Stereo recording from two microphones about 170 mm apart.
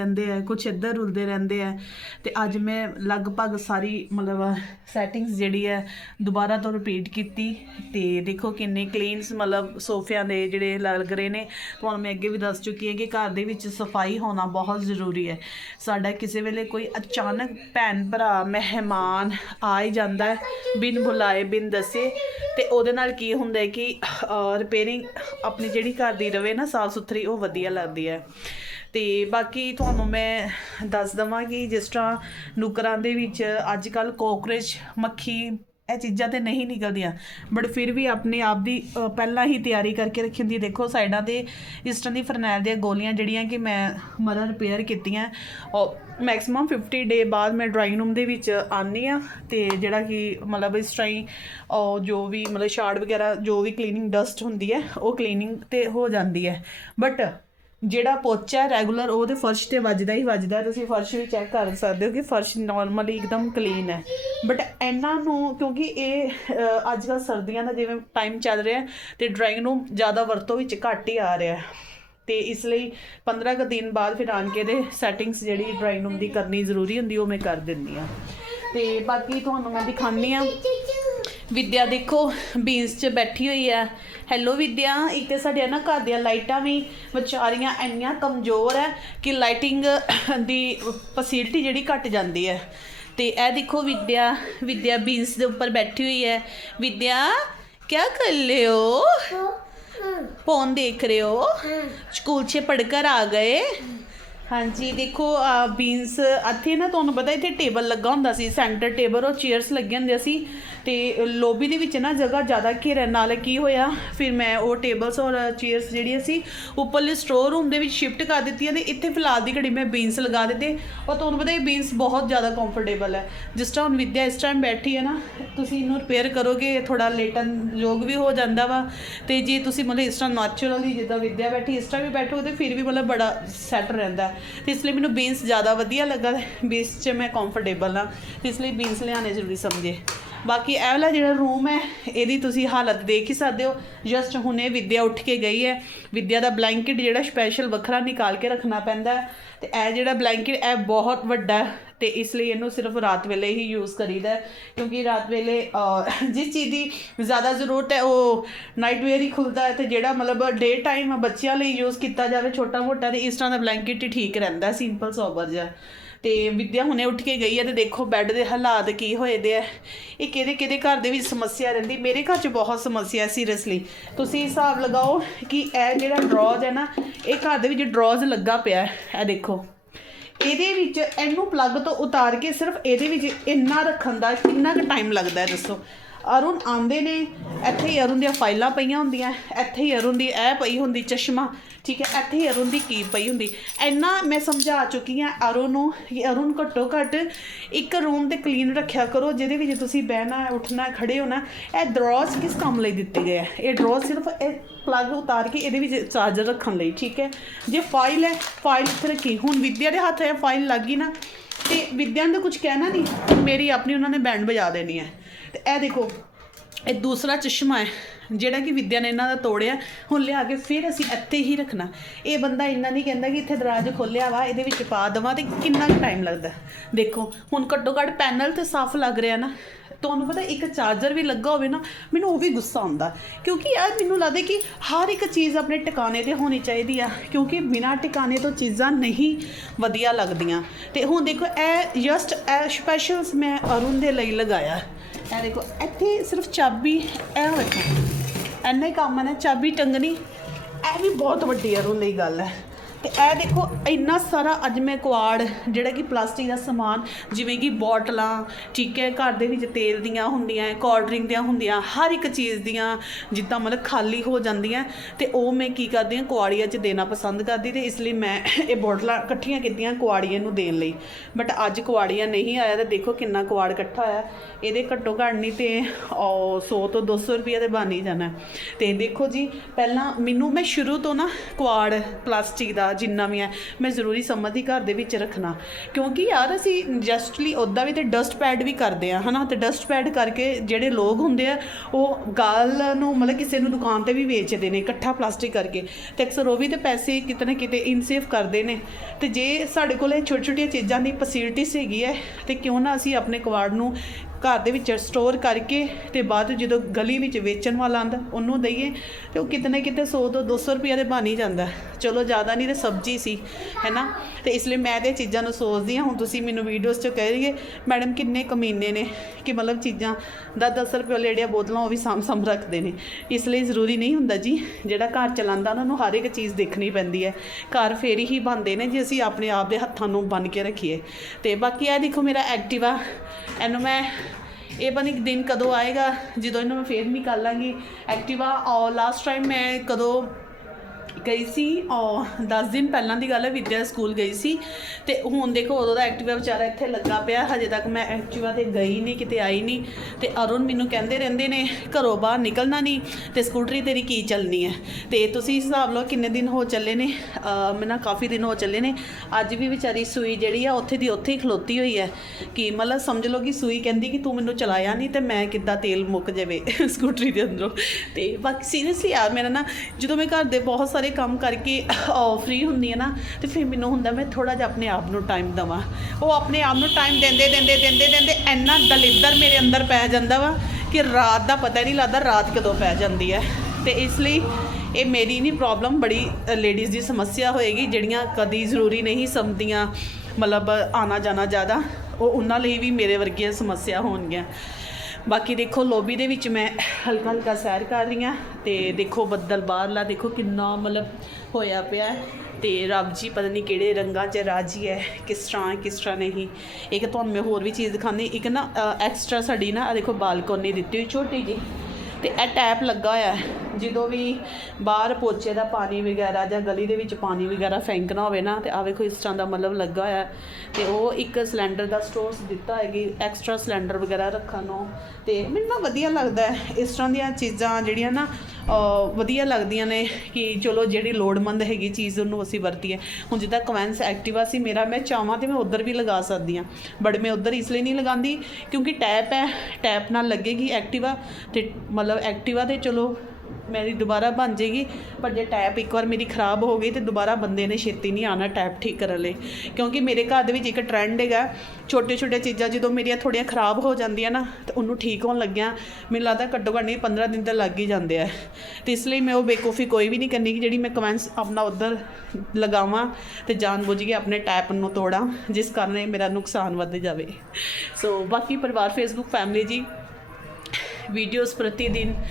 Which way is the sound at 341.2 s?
5° left (ahead or behind).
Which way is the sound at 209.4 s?
Centre (ahead or behind).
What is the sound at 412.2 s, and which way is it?
A woman's voice, 5° right (ahead or behind).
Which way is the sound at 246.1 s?
Centre (ahead or behind).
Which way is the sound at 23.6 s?
Centre (ahead or behind).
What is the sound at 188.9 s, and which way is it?
A woman's voice, 5° right (ahead or behind).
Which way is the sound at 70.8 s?
Centre (ahead or behind).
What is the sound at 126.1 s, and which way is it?
A woman's voice, centre (ahead or behind).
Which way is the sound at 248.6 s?
Centre (ahead or behind).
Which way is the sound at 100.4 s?
Centre (ahead or behind).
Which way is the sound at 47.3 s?
5° right (ahead or behind).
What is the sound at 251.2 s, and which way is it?
Speech, 5° right (ahead or behind).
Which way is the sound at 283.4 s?
5° right (ahead or behind).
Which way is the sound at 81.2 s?
Centre (ahead or behind).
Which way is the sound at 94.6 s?
5° right (ahead or behind).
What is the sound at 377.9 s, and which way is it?
Speech, centre (ahead or behind).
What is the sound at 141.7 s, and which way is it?
A woman's voice, centre (ahead or behind).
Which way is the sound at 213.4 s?
5° right (ahead or behind).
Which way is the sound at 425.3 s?
Centre (ahead or behind).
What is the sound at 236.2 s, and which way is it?
Speech, 10° right (ahead or behind).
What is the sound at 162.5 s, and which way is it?
Speech, 10° left (ahead or behind).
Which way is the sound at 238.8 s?
5° right (ahead or behind).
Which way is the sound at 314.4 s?
5° right (ahead or behind).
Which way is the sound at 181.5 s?
5° right (ahead or behind).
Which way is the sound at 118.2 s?
5° left (ahead or behind).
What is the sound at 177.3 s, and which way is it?
Speech, centre (ahead or behind).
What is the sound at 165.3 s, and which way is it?
Speech, 5° left (ahead or behind).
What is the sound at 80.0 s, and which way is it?
A woman's voice, 10° right (ahead or behind).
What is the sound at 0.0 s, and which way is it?
A woman's voice, 5° left (ahead or behind).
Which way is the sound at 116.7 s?
Centre (ahead or behind).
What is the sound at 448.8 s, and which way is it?
Speech, centre (ahead or behind).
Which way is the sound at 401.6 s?
20° left (ahead or behind).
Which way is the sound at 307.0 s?
5° right (ahead or behind).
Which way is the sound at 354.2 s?
Centre (ahead or behind).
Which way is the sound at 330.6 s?
Centre (ahead or behind).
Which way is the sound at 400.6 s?
30° left (ahead or behind).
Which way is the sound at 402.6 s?
10° left (ahead or behind).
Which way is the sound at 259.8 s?
5° left (ahead or behind).